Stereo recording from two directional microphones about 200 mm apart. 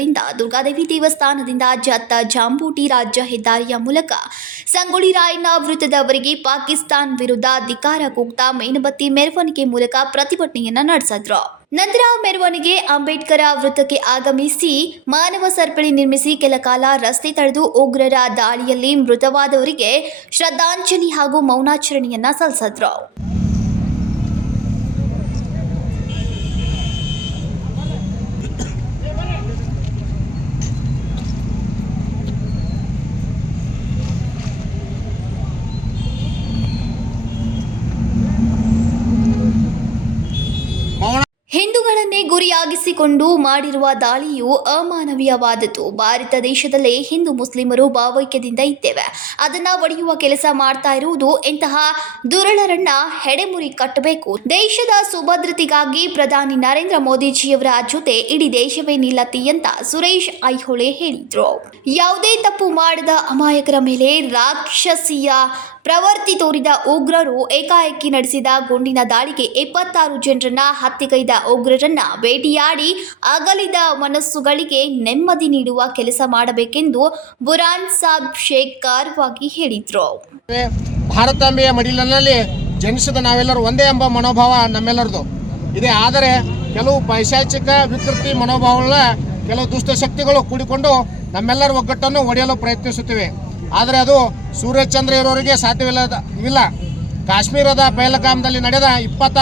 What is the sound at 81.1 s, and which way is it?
Speech, centre (ahead or behind).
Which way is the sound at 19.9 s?
45° right (ahead or behind).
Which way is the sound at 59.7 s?
45° right (ahead or behind).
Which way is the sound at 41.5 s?
40° right (ahead or behind).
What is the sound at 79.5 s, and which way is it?
A woman's voice, 45° right (ahead or behind).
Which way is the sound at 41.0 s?
25° right (ahead or behind).